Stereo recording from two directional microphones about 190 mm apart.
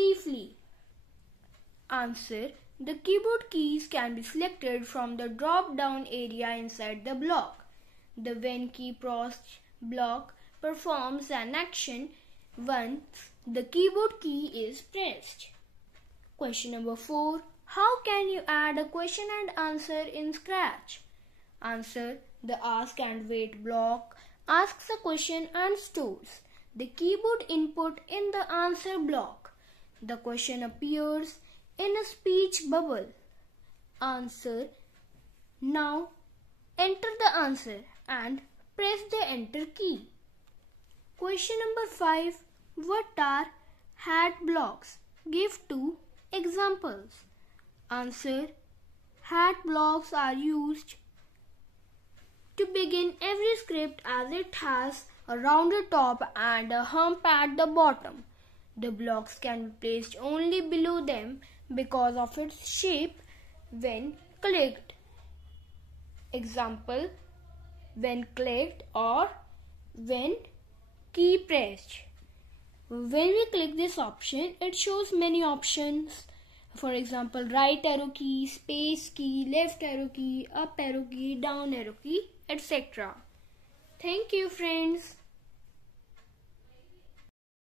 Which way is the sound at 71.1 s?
10° right (ahead or behind).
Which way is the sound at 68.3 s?
15° left (ahead or behind).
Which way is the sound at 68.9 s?
30° left (ahead or behind).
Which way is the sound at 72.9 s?
20° left (ahead or behind).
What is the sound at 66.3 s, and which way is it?
Speech, 15° left (ahead or behind).